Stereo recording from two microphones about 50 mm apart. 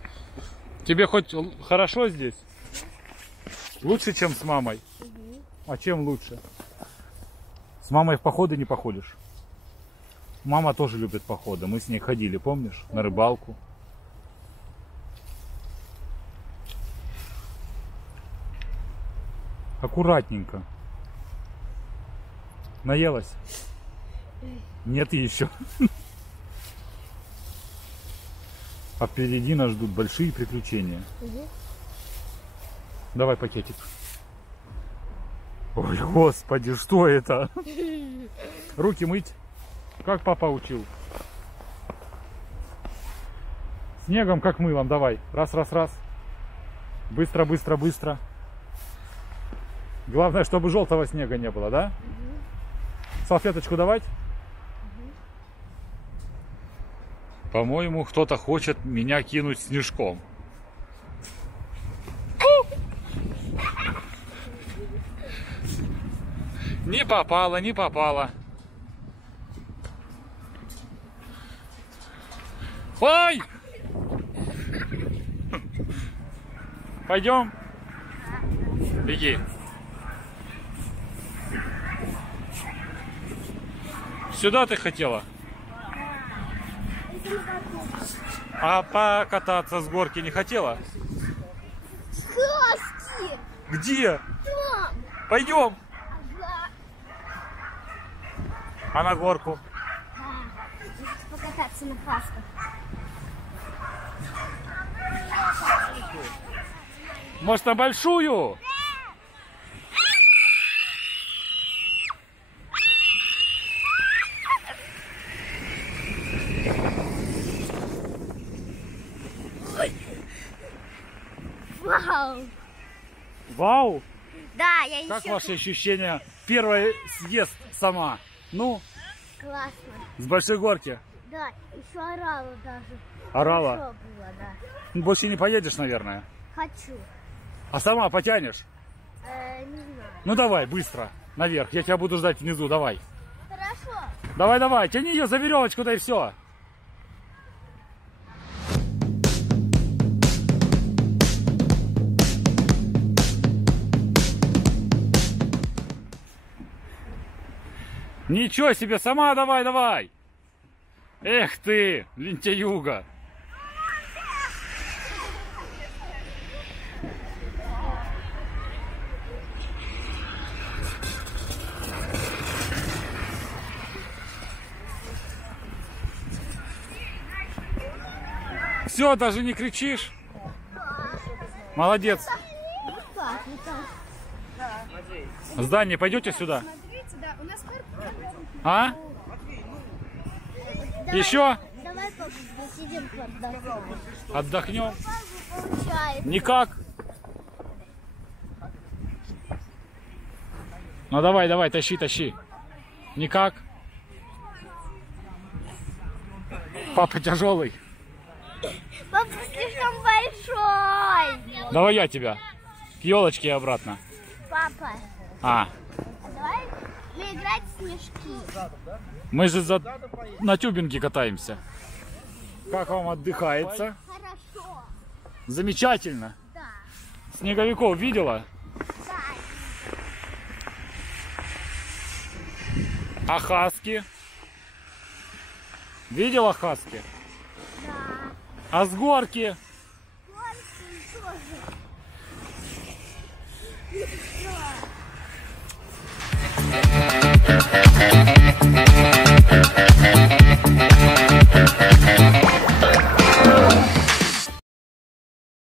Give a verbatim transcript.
Тебе хоть хорошо здесь? Лучше, чем с мамой? Угу. А чем лучше? С мамой в походы не походишь? Мама тоже любит походы. Мы с ней ходили, помнишь? На рыбалку. Аккуратненько. Наелась? Нет еще. А впереди нас ждут большие приключения. Угу. Давай пакетик. Ой, господи, что это? Руки мыть. Как папа учил. Снегом как мылом. Давай. Раз, раз, раз. Быстро, быстро, быстро. Главное, чтобы желтого снега не было, да? Угу. Салфеточку давать? Угу. По-моему, кто-то хочет меня кинуть снежком. Не попало, не попало. Ой! Пойдем. Беги. Сюда ты хотела? А покататься с горки не хотела? Сказки! Где? Там. Пойдем. Ага. А на горку? А, покататься на пасках. Может, на большую? Вау! Вау? Да, я Как еще... ваши ощущения? Первый съезд сама. Ну? Классно. С большой горки? Да, еще орала даже. Орала? Было, да. Больше не поедешь, наверное? Хочу. А сама потянешь? Э, не знаю. Ну давай, быстро, наверх. Я тебя буду ждать внизу, давай. Хорошо. Давай, давай, тяни ее за веревочку, да и все. Ничего себе, сама давай, давай. Эх ты, лентяюга. Все, даже не кричишь? Молодец. Здание, пойдете сюда? А? Давай, еще? Давай посидим, отдохнем. Отдохнем? Никак. Ну давай, давай, тащи, тащи. Никак. Папа тяжелый. Папа слишком большой. Давай я тебя. К елочке и обратно. Папа. А. Давай играть в снежки. Мы же за... на тюбинге катаемся. Как вам отдыхается? Хорошо. Замечательно. Да. Снеговиков видела? Да. А хаски? Видела хаски? Да. А с горки? Горки тоже.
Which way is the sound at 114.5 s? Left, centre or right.
Centre.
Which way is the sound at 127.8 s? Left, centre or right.
Left.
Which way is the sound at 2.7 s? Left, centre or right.
Centre.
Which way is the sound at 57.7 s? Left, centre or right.
Left.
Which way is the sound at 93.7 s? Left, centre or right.
Centre.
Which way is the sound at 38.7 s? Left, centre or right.
Left.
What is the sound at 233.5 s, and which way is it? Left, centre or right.
Speech, left.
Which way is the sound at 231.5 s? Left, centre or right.
Centre.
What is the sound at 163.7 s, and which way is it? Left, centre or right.
Splash, centre.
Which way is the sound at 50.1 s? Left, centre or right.
Left.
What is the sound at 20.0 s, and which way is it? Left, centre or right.
Speech, left.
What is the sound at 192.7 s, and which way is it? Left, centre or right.
Speech, left.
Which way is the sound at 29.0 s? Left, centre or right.
Left.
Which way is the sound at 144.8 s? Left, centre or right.
Left.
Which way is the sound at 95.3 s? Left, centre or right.
Centre.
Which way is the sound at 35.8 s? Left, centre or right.
Left.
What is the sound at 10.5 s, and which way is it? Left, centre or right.
Speech, left.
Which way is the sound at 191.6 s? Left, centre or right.
Left.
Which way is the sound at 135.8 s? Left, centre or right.
Left.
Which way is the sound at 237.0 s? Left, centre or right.
Right.